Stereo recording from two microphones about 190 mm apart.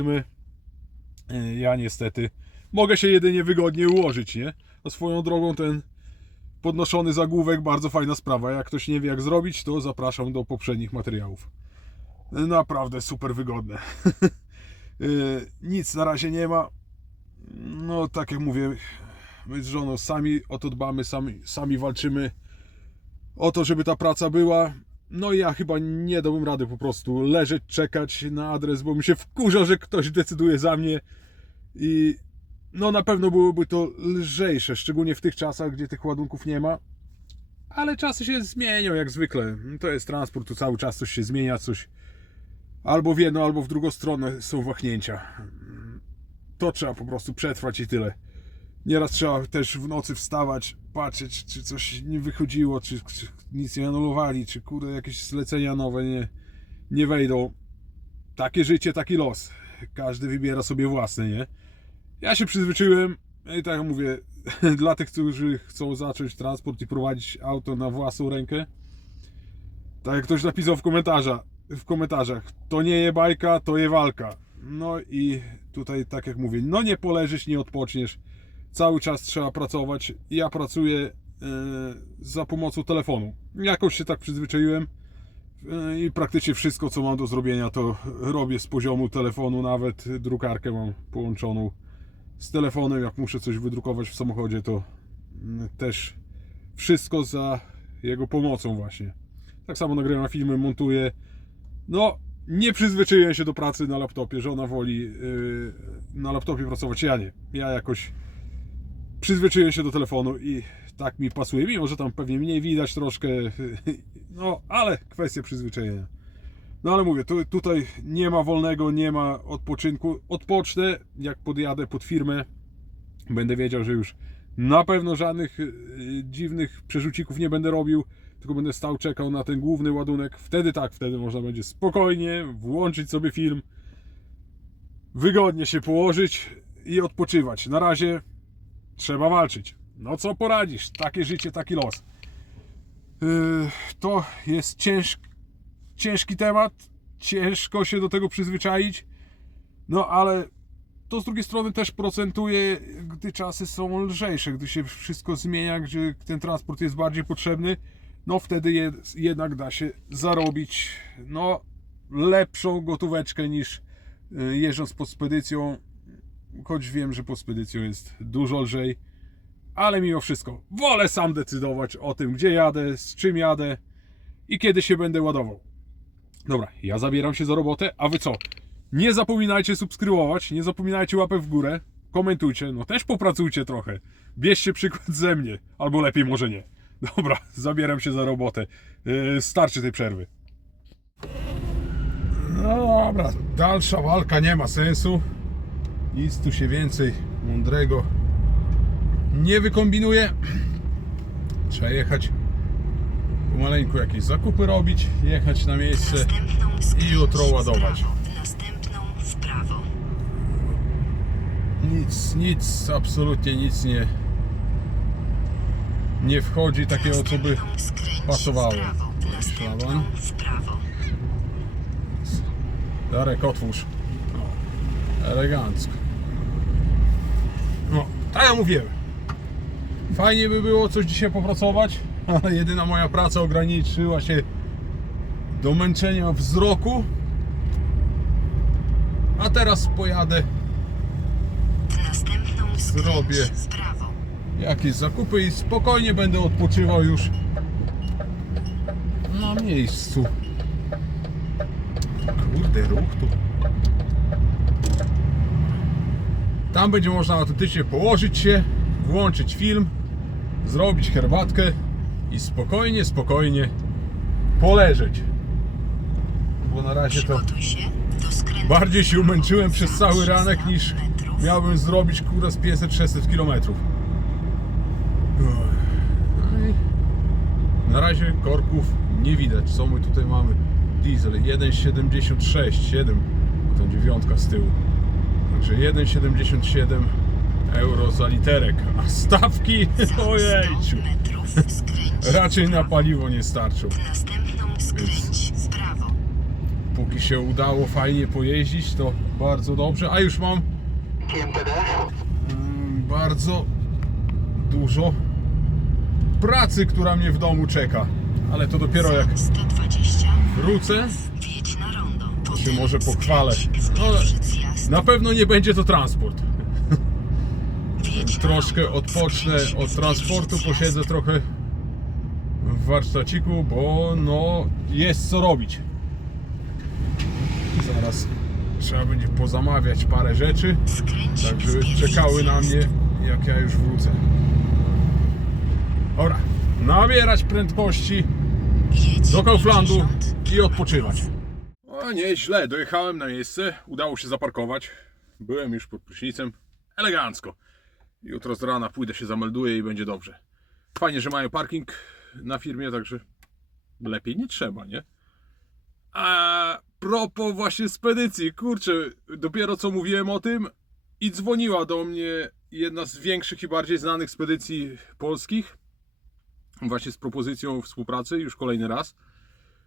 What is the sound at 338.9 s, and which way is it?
Vehicle, 40° left (ahead or behind).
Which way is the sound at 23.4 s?
10° right (ahead or behind).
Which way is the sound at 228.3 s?
10° right (ahead or behind).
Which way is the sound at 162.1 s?
15° right (ahead or behind).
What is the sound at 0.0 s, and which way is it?
Speech, 10° right (ahead or behind).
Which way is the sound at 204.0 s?
20° right (ahead or behind).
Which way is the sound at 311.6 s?
40° left (ahead or behind).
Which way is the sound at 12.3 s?
5° right (ahead or behind).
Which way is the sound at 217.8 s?
40° left (ahead or behind).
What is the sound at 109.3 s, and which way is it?
Speech, 10° right (ahead or behind).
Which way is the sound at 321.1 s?
15° right (ahead or behind).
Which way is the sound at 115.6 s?
15° right (ahead or behind).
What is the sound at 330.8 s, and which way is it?
Speech, 40° left (ahead or behind).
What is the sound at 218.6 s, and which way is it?
Music, 40° left (ahead or behind).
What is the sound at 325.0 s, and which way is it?
Speech, 20° right (ahead or behind).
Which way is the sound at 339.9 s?
40° left (ahead or behind).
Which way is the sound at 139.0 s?
15° right (ahead or behind).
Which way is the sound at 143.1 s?
10° right (ahead or behind).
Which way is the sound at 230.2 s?
20° right (ahead or behind).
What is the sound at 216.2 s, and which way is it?
Speech, 20° right (ahead or behind).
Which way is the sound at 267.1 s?
40° left (ahead or behind).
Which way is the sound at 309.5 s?
40° left (ahead or behind).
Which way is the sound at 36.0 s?
30° right (ahead or behind).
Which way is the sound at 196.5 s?
20° right (ahead or behind).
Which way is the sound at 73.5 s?
10° right (ahead or behind).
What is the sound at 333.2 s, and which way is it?
Speech, 15° right (ahead or behind).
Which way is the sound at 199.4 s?
15° right (ahead or behind).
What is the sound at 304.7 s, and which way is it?
Speech, 15° right (ahead or behind).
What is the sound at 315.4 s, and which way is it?
Speech, 15° right (ahead or behind).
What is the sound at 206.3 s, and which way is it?
Speech, 40° left (ahead or behind).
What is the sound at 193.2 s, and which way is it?
Speech, 15° right (ahead or behind).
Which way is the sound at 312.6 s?
40° left (ahead or behind).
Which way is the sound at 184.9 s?
10° right (ahead or behind).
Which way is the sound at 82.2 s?
10° right (ahead or behind).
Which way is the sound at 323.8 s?
15° right (ahead or behind).